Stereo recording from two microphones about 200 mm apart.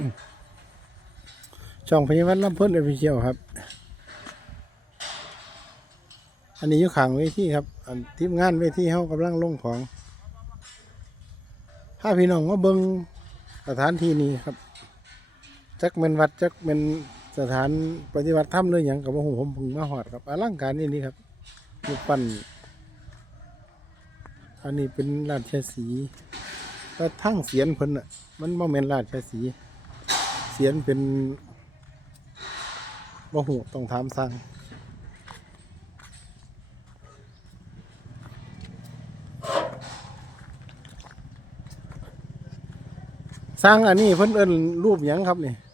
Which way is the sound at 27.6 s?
5° right (ahead or behind).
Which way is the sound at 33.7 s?
15° right (ahead or behind).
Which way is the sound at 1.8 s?
5° right (ahead or behind).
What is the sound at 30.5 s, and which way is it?
Speech, 15° right (ahead or behind).